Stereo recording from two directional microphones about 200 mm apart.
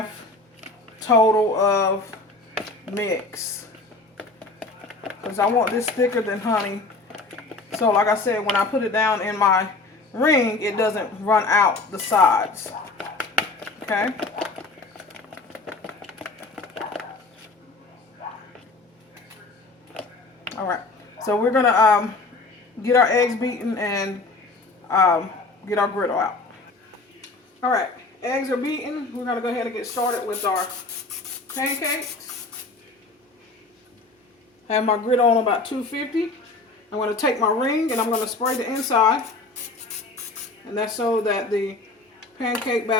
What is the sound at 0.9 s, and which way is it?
Speech, 20° left (ahead or behind).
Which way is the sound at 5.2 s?
15° left (ahead or behind).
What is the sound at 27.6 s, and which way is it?
A woman's voice, 15° left (ahead or behind).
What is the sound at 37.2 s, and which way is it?
Speech, 20° left (ahead or behind).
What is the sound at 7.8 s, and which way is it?
Speech, 15° left (ahead or behind).